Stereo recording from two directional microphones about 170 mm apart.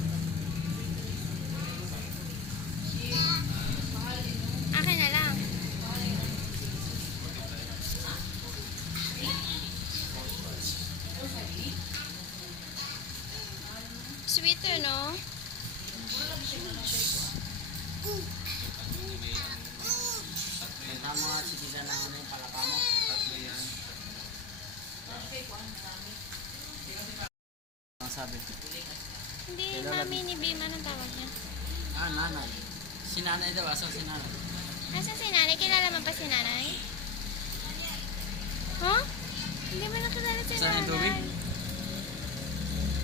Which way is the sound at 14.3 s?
30° left (ahead or behind).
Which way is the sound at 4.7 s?
20° left (ahead or behind).